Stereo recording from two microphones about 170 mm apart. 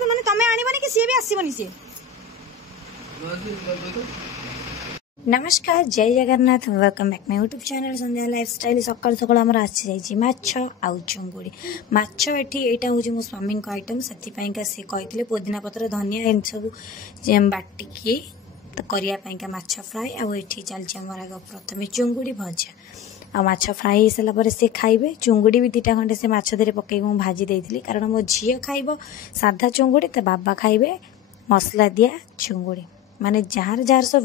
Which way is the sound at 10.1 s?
45° left (ahead or behind).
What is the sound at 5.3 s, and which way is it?
A woman's voice, 55° left (ahead or behind).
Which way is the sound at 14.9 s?
55° left (ahead or behind).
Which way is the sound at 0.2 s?
15° right (ahead or behind).